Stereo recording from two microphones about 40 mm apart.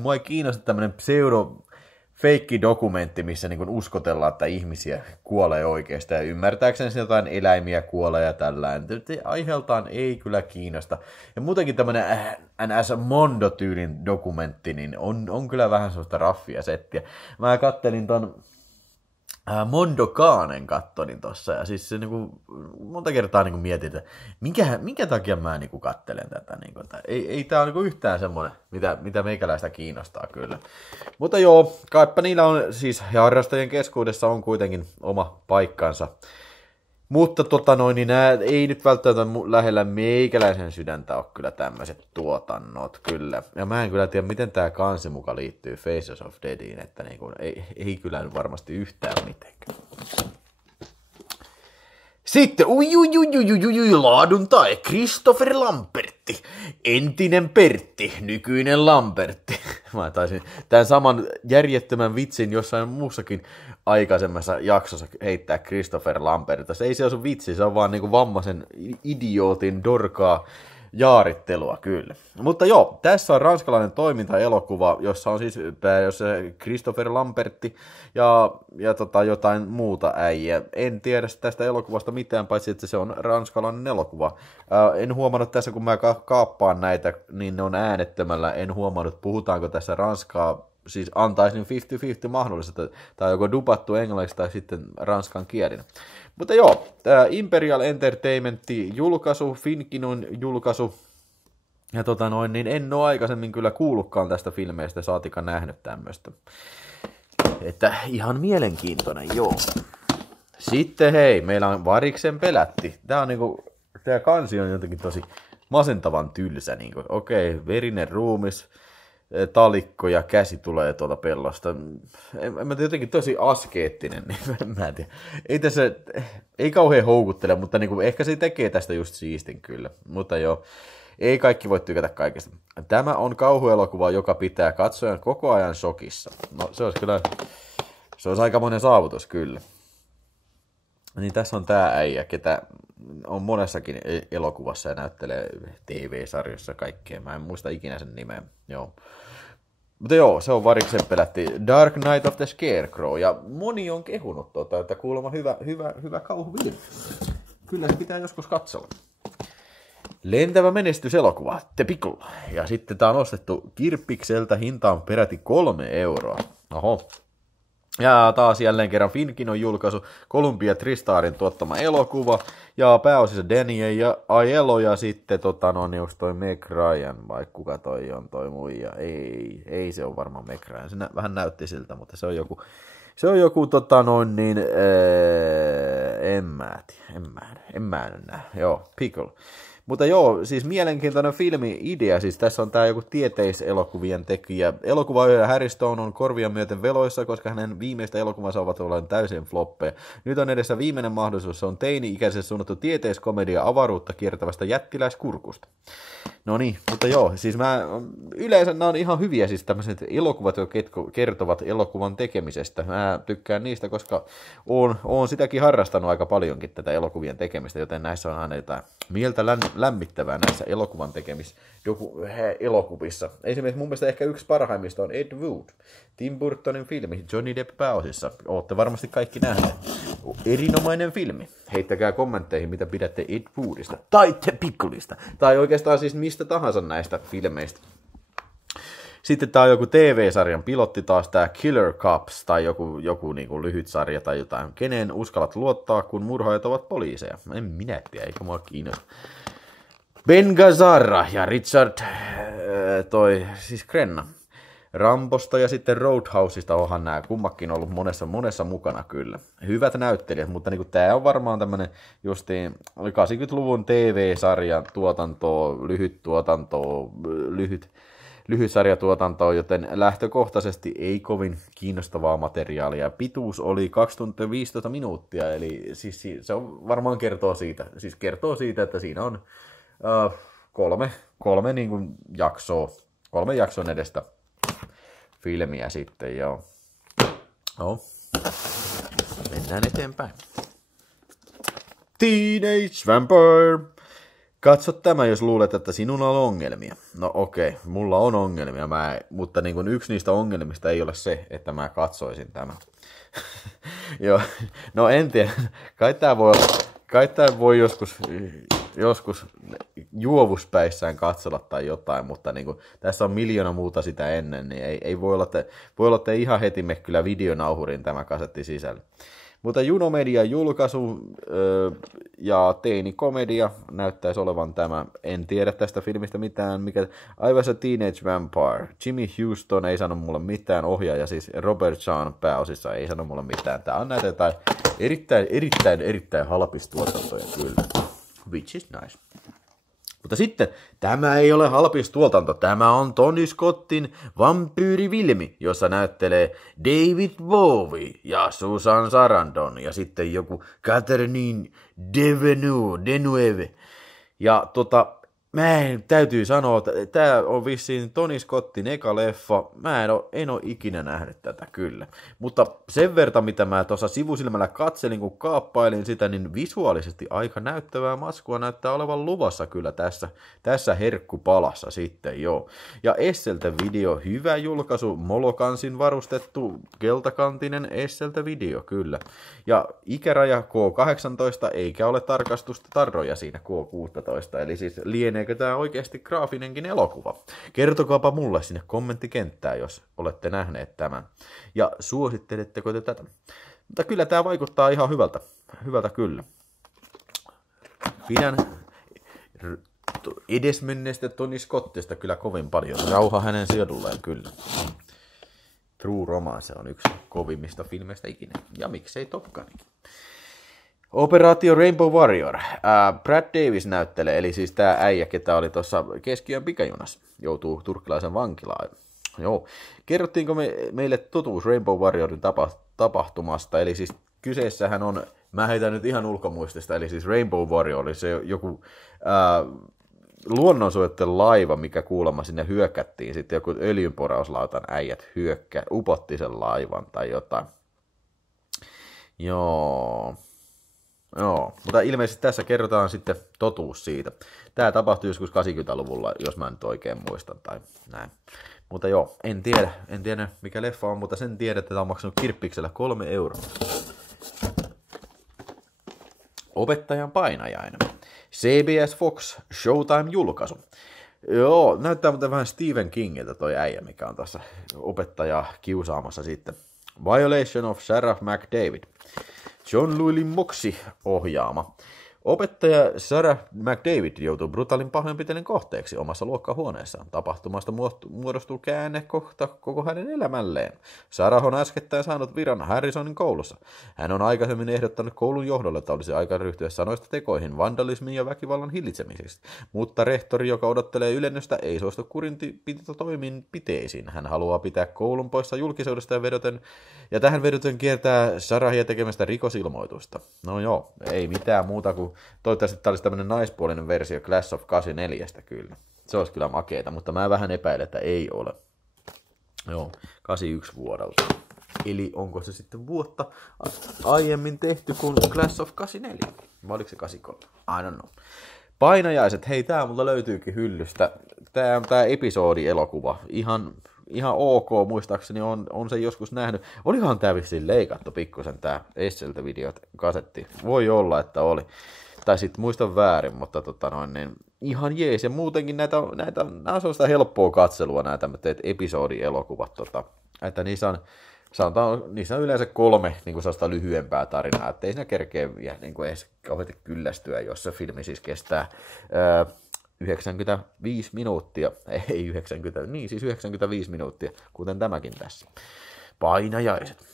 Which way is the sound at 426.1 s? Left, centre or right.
Left.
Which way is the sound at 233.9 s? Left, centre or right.
Left.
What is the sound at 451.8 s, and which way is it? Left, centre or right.
Speech, centre.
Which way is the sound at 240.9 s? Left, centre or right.
Centre.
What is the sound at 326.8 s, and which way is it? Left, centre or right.
Speech, right.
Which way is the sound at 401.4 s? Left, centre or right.
Left.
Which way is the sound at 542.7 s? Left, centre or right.
Left.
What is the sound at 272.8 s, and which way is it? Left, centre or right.
Speech, centre.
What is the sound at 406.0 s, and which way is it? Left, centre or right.
Speech, left.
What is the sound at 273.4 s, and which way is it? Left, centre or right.
Speech, centre.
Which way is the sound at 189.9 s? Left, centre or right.
Right.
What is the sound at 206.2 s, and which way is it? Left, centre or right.
Speech, right.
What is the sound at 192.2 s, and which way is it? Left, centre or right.
Speech, right.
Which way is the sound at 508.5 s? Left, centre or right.
Centre.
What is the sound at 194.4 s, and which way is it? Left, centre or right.
Speech, centre.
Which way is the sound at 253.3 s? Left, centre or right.
Centre.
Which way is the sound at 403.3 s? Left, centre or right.
Centre.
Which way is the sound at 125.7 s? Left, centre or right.
Centre.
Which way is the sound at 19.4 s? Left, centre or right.
Centre.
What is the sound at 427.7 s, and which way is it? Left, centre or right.
Speech, centre.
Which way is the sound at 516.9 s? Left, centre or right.
Right.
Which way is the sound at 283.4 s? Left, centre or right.
Centre.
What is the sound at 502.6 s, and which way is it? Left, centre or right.
Speech, centre.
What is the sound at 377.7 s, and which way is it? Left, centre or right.
Speech, right.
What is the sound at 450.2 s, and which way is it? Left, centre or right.
Speech, centre.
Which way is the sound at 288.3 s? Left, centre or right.
Left.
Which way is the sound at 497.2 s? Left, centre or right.
Centre.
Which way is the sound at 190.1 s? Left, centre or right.
Right.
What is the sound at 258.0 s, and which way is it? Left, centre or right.
Speech, centre.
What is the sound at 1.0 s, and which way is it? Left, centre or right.
Speech, right.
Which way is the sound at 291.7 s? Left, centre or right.
Right.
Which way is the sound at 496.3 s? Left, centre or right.
Centre.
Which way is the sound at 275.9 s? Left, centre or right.
Left.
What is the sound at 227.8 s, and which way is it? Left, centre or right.
Speech, centre.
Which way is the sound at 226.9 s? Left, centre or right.
Left.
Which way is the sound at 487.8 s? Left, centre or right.
Centre.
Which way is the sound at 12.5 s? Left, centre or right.
Left.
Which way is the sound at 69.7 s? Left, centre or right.
Centre.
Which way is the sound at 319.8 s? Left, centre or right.
Centre.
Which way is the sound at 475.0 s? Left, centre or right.
Right.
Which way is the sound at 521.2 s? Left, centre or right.
Centre.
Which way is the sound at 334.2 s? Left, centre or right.
Left.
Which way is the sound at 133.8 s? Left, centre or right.
Centre.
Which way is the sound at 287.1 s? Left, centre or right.
Right.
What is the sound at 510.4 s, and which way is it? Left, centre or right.
Speech, centre.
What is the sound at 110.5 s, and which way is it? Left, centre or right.
Speech, centre.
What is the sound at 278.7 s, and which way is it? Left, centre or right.
Speech, left.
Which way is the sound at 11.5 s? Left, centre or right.
Centre.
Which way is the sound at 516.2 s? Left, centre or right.
Right.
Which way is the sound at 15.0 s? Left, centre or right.
Centre.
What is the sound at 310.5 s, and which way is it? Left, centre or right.
Speech, centre.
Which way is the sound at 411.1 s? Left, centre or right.
Centre.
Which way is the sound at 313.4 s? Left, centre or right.
Centre.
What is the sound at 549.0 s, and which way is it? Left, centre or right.
Speech, right.